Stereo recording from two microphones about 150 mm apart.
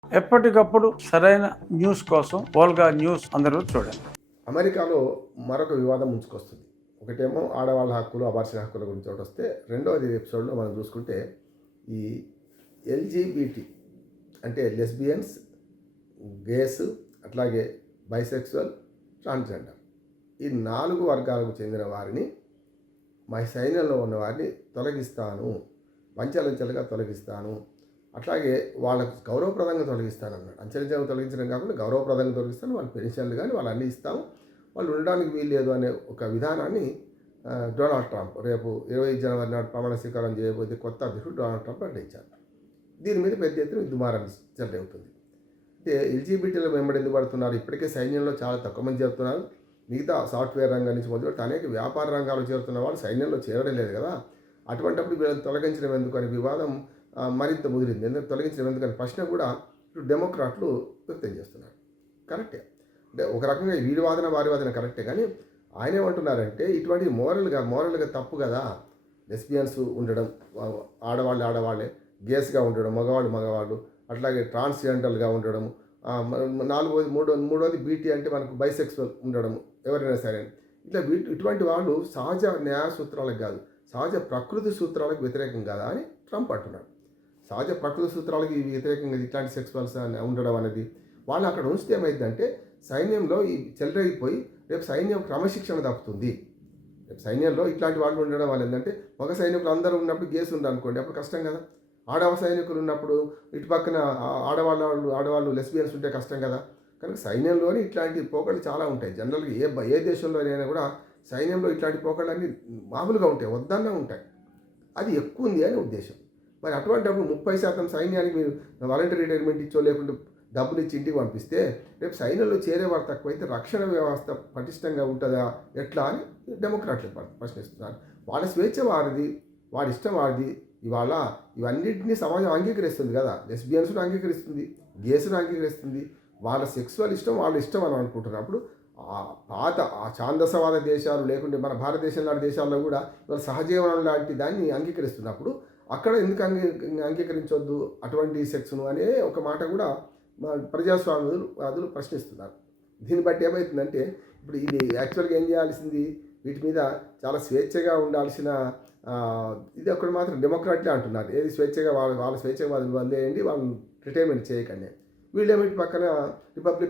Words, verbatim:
ఎప్పటికప్పుడు సరైన న్యూస్ కోసం వోల్గా న్యూస్ అందరూ చూడండి. అమెరికాలో మరొక వివాదం ముంచుకొస్తుంది. ఒకటేమో ఆడవాళ్ళ హక్కులు, అబార్షన్ హక్కుల గురించి ఒకటి వస్తే, రెండవది ఎపిసోడ్లో మనం చూసుకుంటే ఈ ఎల్జీబీటీ అంటే లెస్బియన్స్, గేస్, అట్లాగే బైసెక్సువల్, ట్రాన్స్జెండర్ ఈ నాలుగు వర్గాలకు చెందిన వారిని, మా సైన్యంలో ఉన్న వారిని తొలగిస్తాను, అంచెలంచెలుగా తొలగిస్తాను, అట్లాగే వాళ్ళకు గౌరవప్రదంగా తొలగిస్తాను అన్నాడు. అంచెలంచెలుగా తొలగించడం కాకుండా గౌరవప్రదంగా తొలగిస్తాను, వాళ్ళ పెన్షన్లు కానీ వాళ్ళు అన్నీ ఇస్తాము, వాళ్ళు ఉండడానికి వీల్లేదు అనే ఒక విధానాన్ని డొనాల్డ్ ట్రంప్ రేపు ఇరవై జనవరి నాడు ప్రమాణ స్వీకారం చేయబోతే కొత్త అధ్యక్షుడు డొనాల్డ్ ట్రంప్ ప్రకటించారు. దీని మీద పెద్ద ఎత్తున దుమారాన్ని చెల్లవుతుంది. అంటే ఎల్జీబీటీలో వెంబడి ఎందుకు పడుతున్నారు? ఇప్పటికే సైన్యంలో చాలా తక్కువ మంది చేరుతున్నారు. మిగతా సాఫ్ట్వేర్ రంగం నుంచి మొదలుపెట్టి అనేక వ్యాపార రంగాలు చేరుతున్న వాళ్ళు సైన్యంలో చేరడం లేదు కదా. అటువంటిప్పుడు వీళ్ళని తొలగించడం ఎందుకు అని వివాదం మరింత ముదిరింది. ఎందుకంటే తొలగించడం ఎందుకని ప్రశ్న కూడా ఇప్పుడు డెమోక్రాట్లు వ్యక్తం చేస్తున్నారు. కరెక్టే, అంటే ఒక రకంగా వీడి వాదన వారి వాదన కరెక్టే, కానీ ఆయన ఏమంటున్నారంటే ఇటువంటి మోరల్గా మోరల్గా తప్పు కదా. లెస్బియన్స్ ఉండడం, ఆడవాళ్ళు ఆడవాళ్ళే, గేస్గా ఉండడం, మగవాళ్ళు మగవాళ్ళు, అట్లాగే ట్రాన్స్జెండర్గా ఉండడం, నాలుగోది మూడో మూడోది బీటీ అంటే మనకు బైసెక్సువల్ ఉండడం, ఎవరైనా సరే ఇట్లా ఇటువంటి వాళ్ళు సహజ న్యాయ సూత్రాలకు కాదు, సహజ ప్రకృతి సూత్రాలకు వ్యతిరేకం కాదా అని ట్రంప్ అంటున్నాడు. సహజ ప్రకృతి సూత్రాలకి వ్యతిరేకంగా ఇట్లాంటి సెక్సువల్స్ ఉండడం అనేది, వాళ్ళు అక్కడ ఉంచితే ఏమైందంటే సైన్యంలో ఈ చెలరేగిపోయి రేపు సైన్యం క్రమశిక్షణ తప్పుతుంది. రేపు సైన్యంలో ఇట్లాంటి వాళ్ళు ఉండడం వల్ల ఏంటంటే మగ సైనికులు అందరూ ఉన్నప్పుడు గేస్ ఉంది అనుకోండి, అప్పుడు కష్టం కదా. ఆడవ సైనికులు ఉన్నప్పుడు ఇటు పక్కన ఆడవాళ్ళు ఆడవాళ్ళు లెస్బియన్స్ ఉంటే కష్టం కదా. కనుక సైన్యంలోని ఇట్లాంటి పోకళ్ళు చాలా ఉంటాయి. జనరల్గా ఏ ఏ దేశంలోనైనా కూడా సైన్యంలో ఇట్లాంటి పోకళ్ళు అన్నీ మామూలుగా ఉంటాయి, వద్దన్నా ఉంటాయి. అది ఎక్కువ ఉంది అని ఉద్దేశం. మరి అటువంటిప్పుడు ముప్పై శాతం సైన్యానికి మీరు వాలంటరీ రిటైర్మెంట్ ఇచ్చో లేకుంటే డబ్బులు ఇచ్చి ఇంటికి పంపిస్తే రేపు సైన్యంలో చేరేవారు తక్కువైతే రక్షణ వ్యవస్థ పటిష్టంగా ఉంటుందా ఎట్లా అని డెమోక్రాట్లు ప్రశ్నిస్తున్నారు. వాళ్ళ స్వేచ్ఛ వారిది, వాడి ఇష్టం వారిది. ఇవాళ ఇవన్నింటినీ సమాజం అంగీకరిస్తుంది కదా. లెస్బియన్స్ను అంగీకరిస్తుంది, గేస్ను అంగీకరిస్తుంది. వాళ్ళ సెక్సువల్ ఇష్టం వాళ్ళ ఇష్టం అని అనుకుంటున్నప్పుడు పాత ఆ ఛాందసవాద దేశాలు లేకుంటే మన భారతదేశం లాంటి దేశాల్లో కూడా ఇవాళ సహజీవనం లాంటి దాన్ని అంగీకరిస్తున్నప్పుడు అక్కడ ఎందుకు అంగీ అంగీకరించొద్దు అటువంటి సెక్స్ను అనే ఒక మాట కూడా ప్రజాస్వామ్యులు వాదులు ప్రశ్నిస్తున్నారు. దీన్ని బట్టి ఏమవుతుందంటే ఇప్పుడు ఇది యాక్చువల్గా ఏం చేయాల్సింది, వీటి మీద చాలా స్వేచ్ఛగా ఉండాల్సిన ఇది ఒకటి మాత్రం డెమోక్రాట్లే అంటున్నారు. ఏది స్వేచ్ఛగా వాళ్ళ వాళ్ళ స్వేచ్ఛగా వాళ్ళు వదిలేయండి, వాళ్ళని రిటైర్మెంట్ చేయకండి. వీళ్ళేమిటి పక్కన రిపబ్లికన్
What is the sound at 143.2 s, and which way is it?
Speech, 15° left (ahead or behind).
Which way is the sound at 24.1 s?
15° left (ahead or behind).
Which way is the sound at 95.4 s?
15° left (ahead or behind).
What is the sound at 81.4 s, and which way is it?
Speech, 15° left (ahead or behind).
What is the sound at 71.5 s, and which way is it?
Speech, 15° left (ahead or behind).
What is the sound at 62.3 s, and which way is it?
Speech, 15° left (ahead or behind).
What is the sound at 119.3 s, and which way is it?
Speech, 15° left (ahead or behind).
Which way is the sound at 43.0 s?
15° left (ahead or behind).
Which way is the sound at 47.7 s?
15° left (ahead or behind).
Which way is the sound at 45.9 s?
15° left (ahead or behind).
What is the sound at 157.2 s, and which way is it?
Speech, 15° left (ahead or behind).